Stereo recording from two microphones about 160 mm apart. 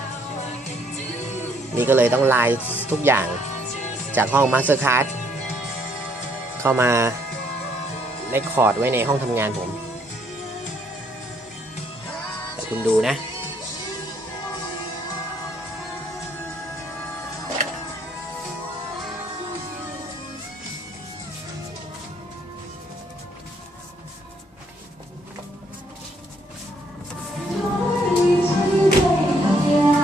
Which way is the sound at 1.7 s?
15° right (ahead or behind).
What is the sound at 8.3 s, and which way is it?
Speech, 15° right (ahead or behind).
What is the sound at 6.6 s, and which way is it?
Speech, 15° right (ahead or behind).